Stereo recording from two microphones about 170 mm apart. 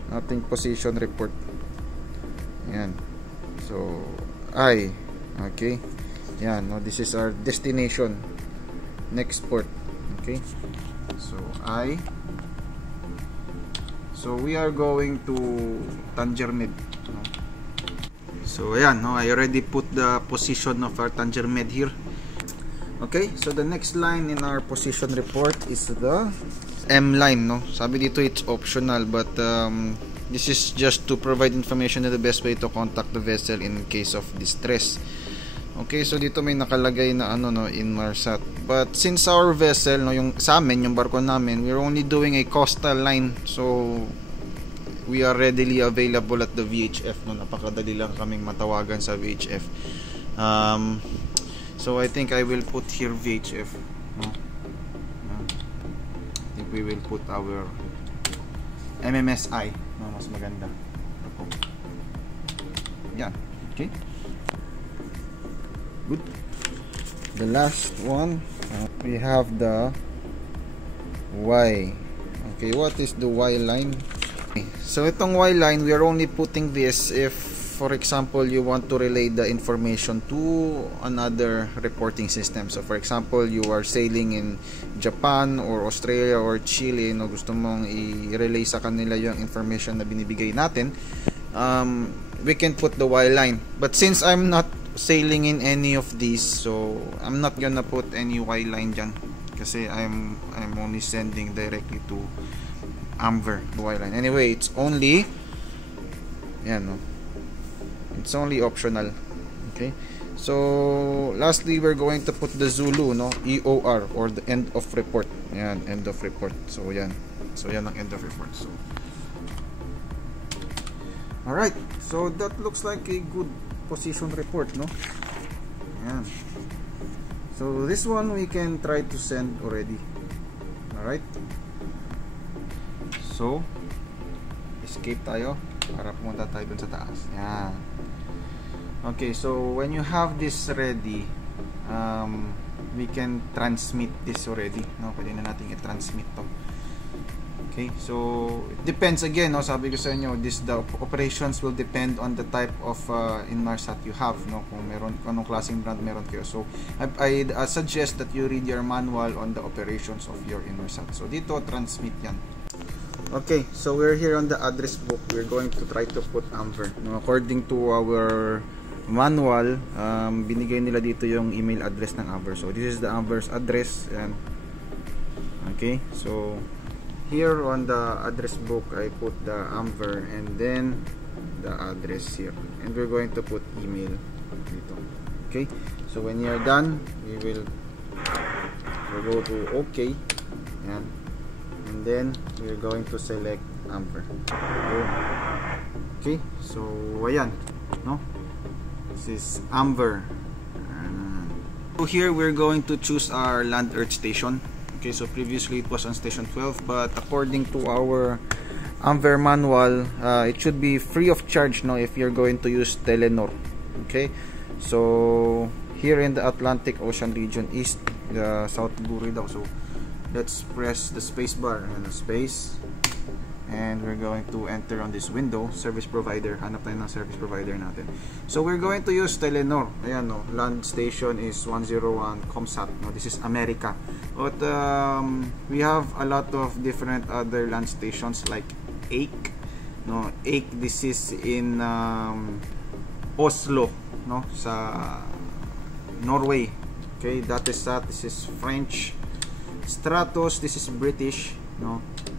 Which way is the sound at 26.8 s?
10° right (ahead or behind).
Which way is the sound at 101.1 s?
15° right (ahead or behind).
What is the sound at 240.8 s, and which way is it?
Speech, 10° left (ahead or behind).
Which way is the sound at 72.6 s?
50° right (ahead or behind).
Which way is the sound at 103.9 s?
20° right (ahead or behind).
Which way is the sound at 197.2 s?
Centre (ahead or behind).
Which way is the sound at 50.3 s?
35° right (ahead or behind).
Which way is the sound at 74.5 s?
20° right (ahead or behind).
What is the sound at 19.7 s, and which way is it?
Speech, 5° left (ahead or behind).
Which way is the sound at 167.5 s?
20° right (ahead or behind).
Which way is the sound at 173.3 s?
15° right (ahead or behind).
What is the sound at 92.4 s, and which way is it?
Speech, 35° right (ahead or behind).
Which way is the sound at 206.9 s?
5° left (ahead or behind).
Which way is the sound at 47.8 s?
30° right (ahead or behind).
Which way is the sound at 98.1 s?
5° right (ahead or behind).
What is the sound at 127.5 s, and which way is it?
Speech, 10° right (ahead or behind).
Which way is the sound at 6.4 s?
10° right (ahead or behind).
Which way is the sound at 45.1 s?
20° right (ahead or behind).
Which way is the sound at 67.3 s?
45° right (ahead or behind).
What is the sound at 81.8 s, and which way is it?
Speech, 20° right (ahead or behind).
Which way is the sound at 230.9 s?
15° left (ahead or behind).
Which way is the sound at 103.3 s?
5° right (ahead or behind).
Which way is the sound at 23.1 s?
5° right (ahead or behind).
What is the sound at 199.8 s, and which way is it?
Speech, 10° right (ahead or behind).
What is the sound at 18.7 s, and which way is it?
Speech, 10° right (ahead or behind).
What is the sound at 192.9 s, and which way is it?
Speech, 10° left (ahead or behind).